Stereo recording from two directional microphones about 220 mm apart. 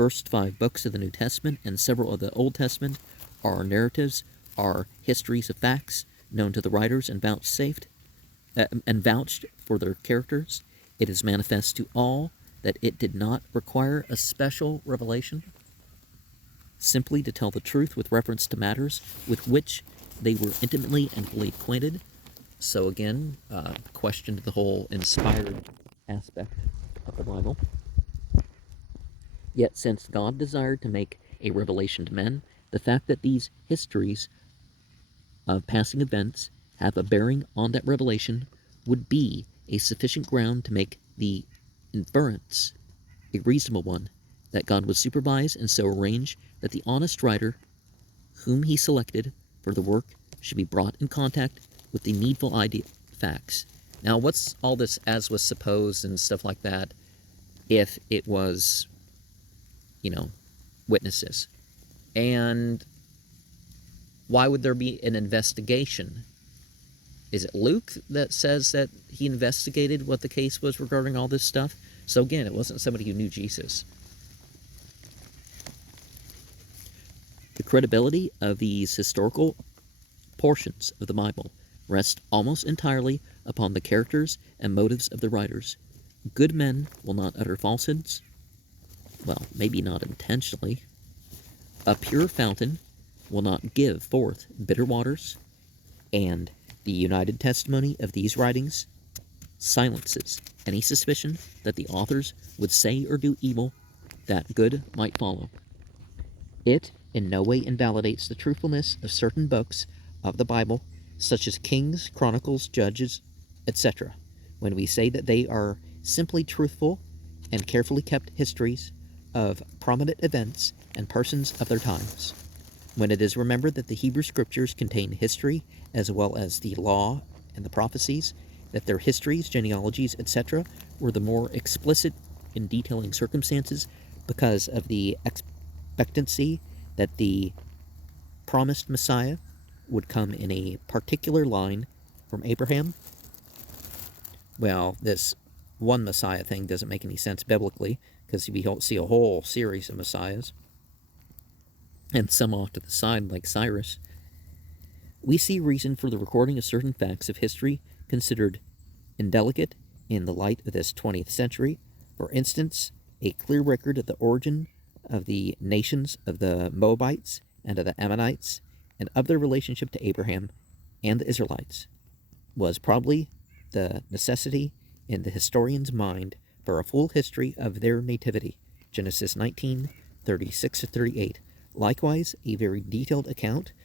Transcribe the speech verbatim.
first five books of the New Testament and several of the Old Testament are narratives, are histories of facts known to the writers and vouchsafed uh, and vouched for their characters. It is manifest to all that it did not require a special revelation, simply to tell the truth with reference to matters with which they were intimately and fully acquainted. So again, uh, question to the whole inspired aspect of the Bible. Yet since God desired to make a revelation to men, the fact that these histories of passing events have a bearing on that revelation would be a sufficient ground to make the inference a reasonable one, that God would supervise and so arrange that the honest writer whom he selected for the work should be brought in contact with the needful idea facts. Now, what's all this as was supposed and stuff like that if it was, you know, witnesses? And why would there be an investigation? Is it Luke that says that he investigated what the case was regarding all this stuff? So again, it wasn't somebody who knew Jesus. The credibility of these historical portions of the Bible rests almost entirely upon the characters and motives of the writers. Good men will not utter falsehoods, well, maybe not intentionally. A pure fountain will not give forth bitter waters, and the united testimony of these writings silences any suspicion that the authors would say or do evil that good might follow. It in no way invalidates the truthfulness of certain books of the Bible, such as Kings, Chronicles, Judges, et cetera, when we say that they are simply truthful and carefully kept histories of prominent events and persons of their times. When it is remembered that the Hebrew Scriptures contain history as well as the law and the prophecies, that their histories, genealogies, et cetera were the more explicit in detailing circumstances because of the expectancy that the promised Messiah would come in a particular line from Abraham. Well, this one Messiah thing doesn't make any sense biblically, because we see a whole series of Messiahs, and some off to the side like Cyrus. We see reason for the recording of certain facts of history considered indelicate in the light of this twentieth century. For instance, a clear record of the origin of the nations of the Moabites and of the Ammonites, and of their relationship to Abraham and the Israelites, was probably the necessity in the historian's mind for a full history of their nativity, Genesis nineteen, thirty-six to thirty-eight. Likewise, a very detailed account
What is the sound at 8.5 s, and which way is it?
Speech, 70° left (ahead or behind).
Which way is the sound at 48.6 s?
30° left (ahead or behind).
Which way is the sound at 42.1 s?
65° left (ahead or behind).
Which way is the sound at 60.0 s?
35° left (ahead or behind).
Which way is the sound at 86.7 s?
60° left (ahead or behind).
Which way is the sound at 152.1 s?
30° left (ahead or behind).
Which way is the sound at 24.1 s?
40° left (ahead or behind).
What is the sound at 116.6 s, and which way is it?
Speech, 55° left (ahead or behind).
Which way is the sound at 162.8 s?
25° left (ahead or behind).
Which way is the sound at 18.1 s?
70° left (ahead or behind).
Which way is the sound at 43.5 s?
30° left (ahead or behind).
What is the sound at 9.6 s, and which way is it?
Speech, 60° left (ahead or behind).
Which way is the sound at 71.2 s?
35° left (ahead or behind).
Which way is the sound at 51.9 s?
30° left (ahead or behind).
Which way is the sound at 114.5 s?
30° left (ahead or behind).